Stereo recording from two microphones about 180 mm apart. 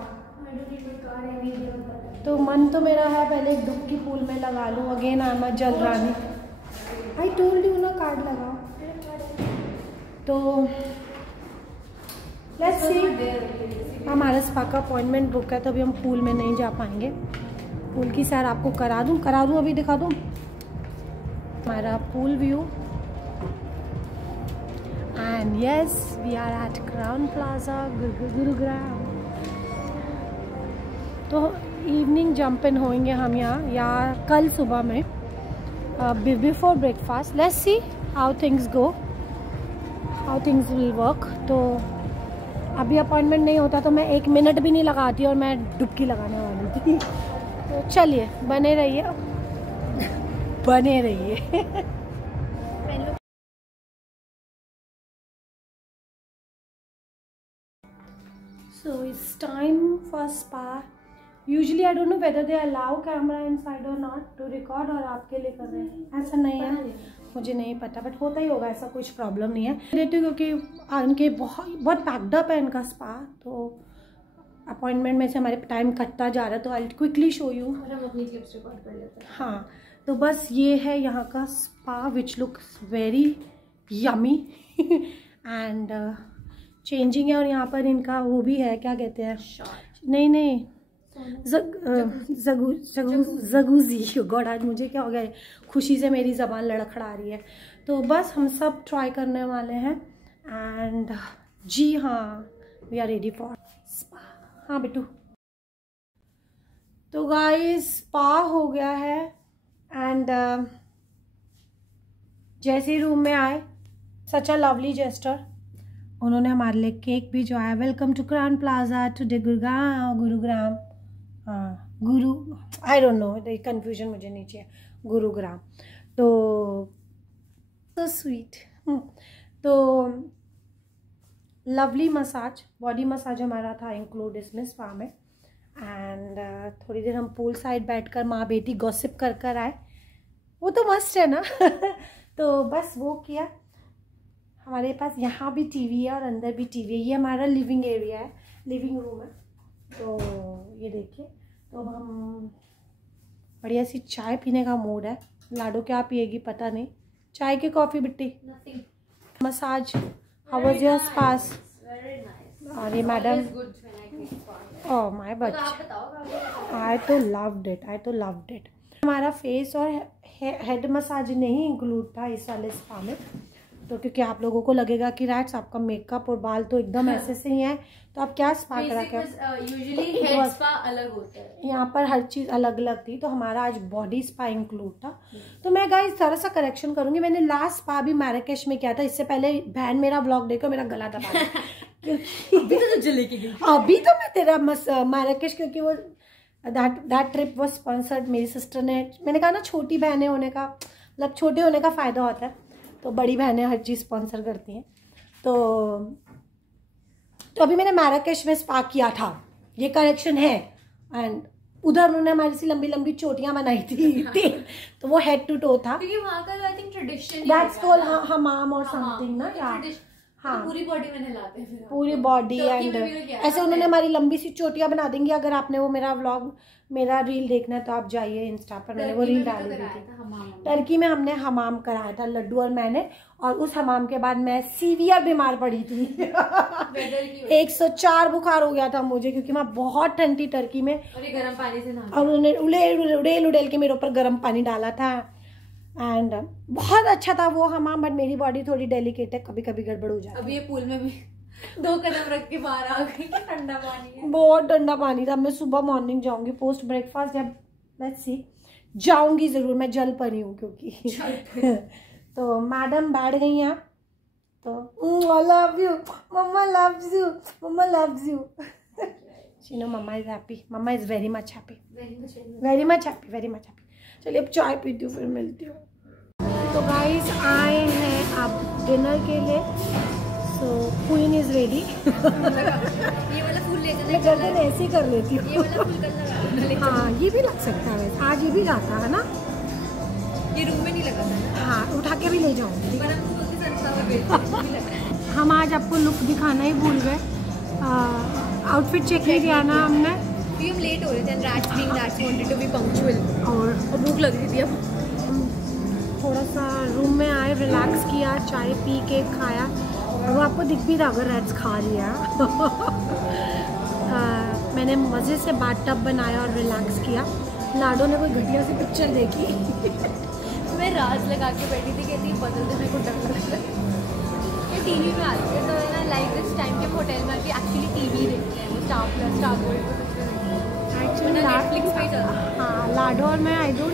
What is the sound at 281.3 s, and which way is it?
A woman's voice, centre (ahead or behind).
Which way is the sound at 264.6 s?
30° right (ahead or behind).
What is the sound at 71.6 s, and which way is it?
A woman's voice, 5° left (ahead or behind).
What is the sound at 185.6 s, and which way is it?
A woman's voice, 10° left (ahead or behind).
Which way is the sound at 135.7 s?
5° left (ahead or behind).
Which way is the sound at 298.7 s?
5° right (ahead or behind).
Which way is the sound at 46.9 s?
20° left (ahead or behind).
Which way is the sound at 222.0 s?
Centre (ahead or behind).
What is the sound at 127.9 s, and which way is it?
A woman's voice, centre (ahead or behind).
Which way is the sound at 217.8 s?
25° right (ahead or behind).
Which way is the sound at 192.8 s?
70° left (ahead or behind).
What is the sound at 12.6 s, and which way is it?
A woman's voice, 15° left (ahead or behind).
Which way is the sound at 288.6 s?
10° right (ahead or behind).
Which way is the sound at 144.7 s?
10° right (ahead or behind).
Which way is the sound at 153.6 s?
Centre (ahead or behind).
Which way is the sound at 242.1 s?
5° left (ahead or behind).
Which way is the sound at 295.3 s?
Centre (ahead or behind).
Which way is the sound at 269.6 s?
Centre (ahead or behind).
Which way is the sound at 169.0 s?
Centre (ahead or behind).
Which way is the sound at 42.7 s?
15° left (ahead or behind).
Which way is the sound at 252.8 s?
35° right (ahead or behind).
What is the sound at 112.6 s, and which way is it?
A woman's voice, 5° left (ahead or behind).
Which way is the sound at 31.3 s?
10° left (ahead or behind).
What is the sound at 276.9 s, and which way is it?
A woman's voice, centre (ahead or behind).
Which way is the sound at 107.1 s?
Centre (ahead or behind).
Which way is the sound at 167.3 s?
20° left (ahead or behind).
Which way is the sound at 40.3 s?
20° left (ahead or behind).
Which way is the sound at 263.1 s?
30° right (ahead or behind).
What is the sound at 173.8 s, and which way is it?
A woman's voice, 5° left (ahead or behind).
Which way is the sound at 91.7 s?
15° left (ahead or behind).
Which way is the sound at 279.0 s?
5° left (ahead or behind).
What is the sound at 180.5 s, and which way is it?
A woman's voice, 75° left (ahead or behind).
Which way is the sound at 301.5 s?
Centre (ahead or behind).